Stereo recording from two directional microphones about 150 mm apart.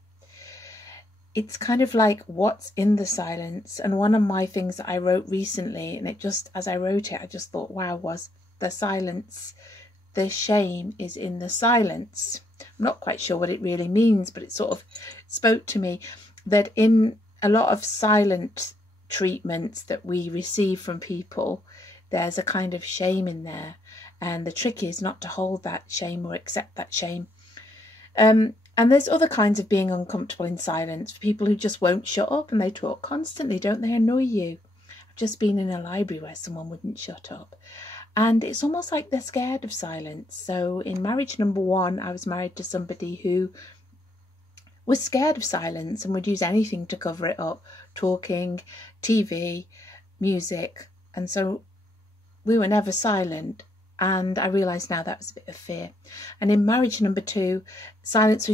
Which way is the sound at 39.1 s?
20° left (ahead or behind).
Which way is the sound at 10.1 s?
20° left (ahead or behind).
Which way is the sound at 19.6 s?
20° left (ahead or behind).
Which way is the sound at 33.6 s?
20° left (ahead or behind).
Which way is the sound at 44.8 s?
20° left (ahead or behind).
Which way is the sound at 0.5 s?
20° left (ahead or behind).